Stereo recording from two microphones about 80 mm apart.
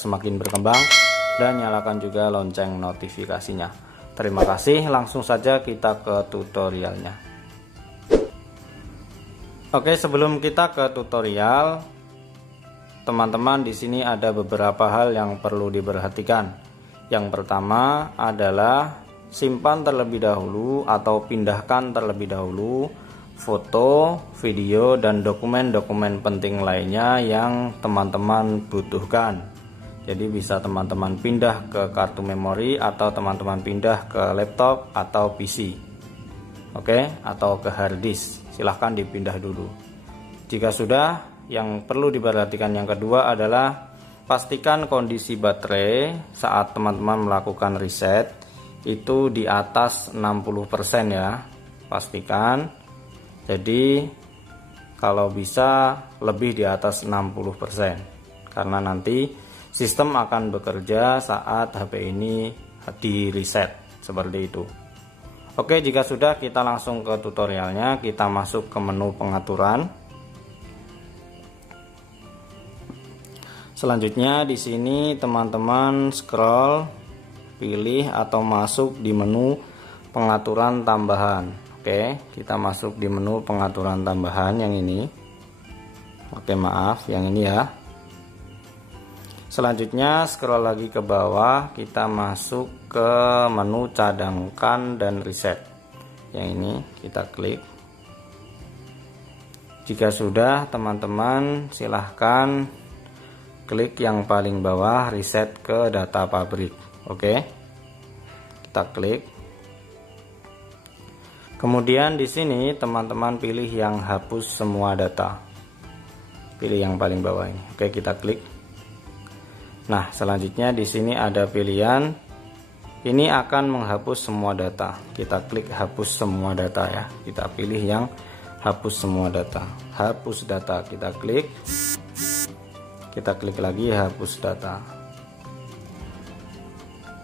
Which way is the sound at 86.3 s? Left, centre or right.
Left.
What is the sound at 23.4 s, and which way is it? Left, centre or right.
Speech, left.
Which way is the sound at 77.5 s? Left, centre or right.
Left.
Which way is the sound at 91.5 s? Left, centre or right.
Left.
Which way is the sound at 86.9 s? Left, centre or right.
Left.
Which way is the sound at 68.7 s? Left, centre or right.
Left.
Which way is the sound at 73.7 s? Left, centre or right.
Left.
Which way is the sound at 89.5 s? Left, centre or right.
Left.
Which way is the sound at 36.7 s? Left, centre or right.
Left.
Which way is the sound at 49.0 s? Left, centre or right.
Left.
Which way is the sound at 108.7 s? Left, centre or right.
Left.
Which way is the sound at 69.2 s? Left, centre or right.
Left.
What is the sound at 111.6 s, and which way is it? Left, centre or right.
Speech, left.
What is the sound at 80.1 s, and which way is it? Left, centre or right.
Speech, left.